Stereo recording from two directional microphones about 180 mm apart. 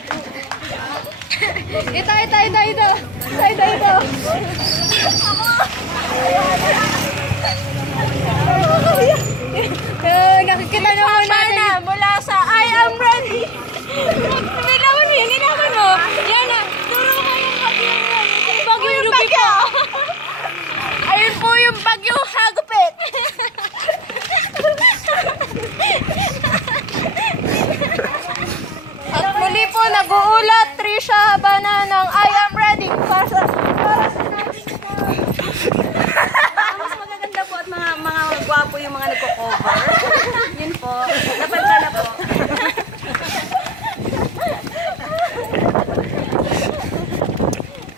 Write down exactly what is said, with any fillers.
Ito, ito, ito, ito. Ito, ito, ito. Uh, nakikita naman natin. Na, mula sa I am ready. Nilawan mo yun, nilawan mo. Yan na. Turo mo yung bagyo yan. Yung bagyo yung lupi ko. Ayun po yung bagyo hagupit. At muli po nag-uulat Trisha Habana ng I am ready para sa para sa mas magaganda po at mga mga gwapo yung mga nagko-cover. Yun po. Napanta na po.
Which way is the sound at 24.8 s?
40° left (ahead or behind).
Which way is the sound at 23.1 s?
45° left (ahead or behind).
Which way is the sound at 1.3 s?
55° left (ahead or behind).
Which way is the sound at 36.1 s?
10° left (ahead or behind).